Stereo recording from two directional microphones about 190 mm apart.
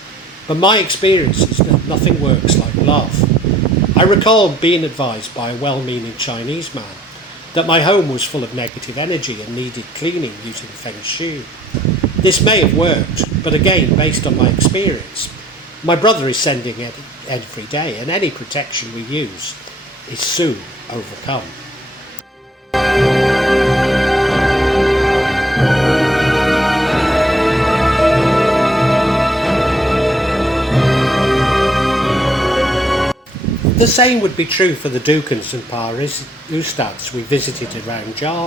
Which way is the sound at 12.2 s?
25° left (ahead or behind).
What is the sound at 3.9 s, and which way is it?
Speech, 25° left (ahead or behind).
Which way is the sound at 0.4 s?
25° left (ahead or behind).